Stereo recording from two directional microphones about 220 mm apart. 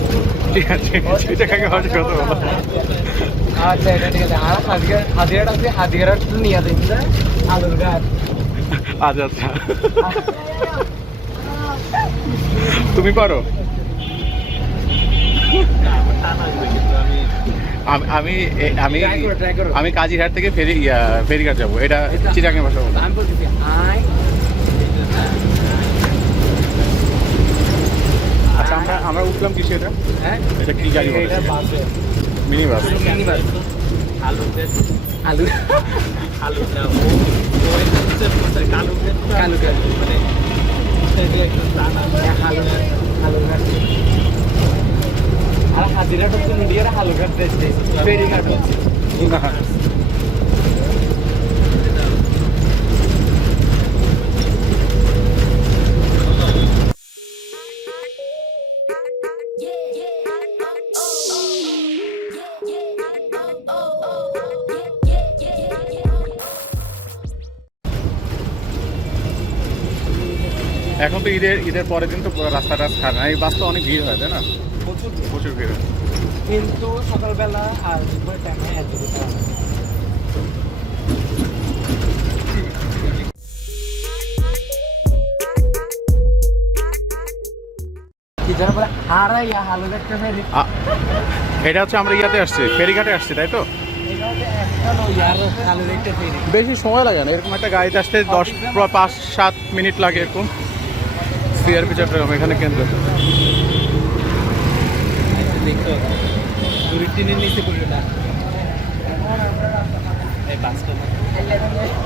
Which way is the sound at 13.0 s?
5° right (ahead or behind).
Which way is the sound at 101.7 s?
5° right (ahead or behind).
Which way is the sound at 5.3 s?
Centre (ahead or behind).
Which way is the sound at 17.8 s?
Centre (ahead or behind).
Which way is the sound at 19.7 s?
Centre (ahead or behind).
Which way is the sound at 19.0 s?
40° right (ahead or behind).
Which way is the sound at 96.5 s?
15° left (ahead or behind).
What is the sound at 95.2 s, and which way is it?
Speech, 45° right (ahead or behind).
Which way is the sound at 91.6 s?
5° right (ahead or behind).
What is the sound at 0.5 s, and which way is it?
Speech, 5° right (ahead or behind).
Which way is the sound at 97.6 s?
5° right (ahead or behind).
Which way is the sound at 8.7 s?
5° right (ahead or behind).